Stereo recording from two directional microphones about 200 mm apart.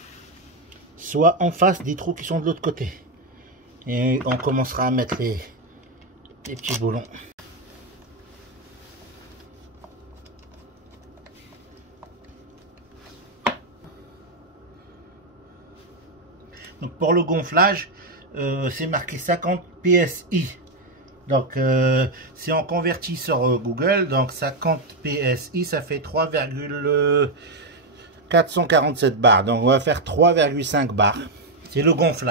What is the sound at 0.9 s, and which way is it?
Speech, 45° right (ahead or behind).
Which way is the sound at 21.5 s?
45° right (ahead or behind).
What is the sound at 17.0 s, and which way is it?
Speech, 45° right (ahead or behind).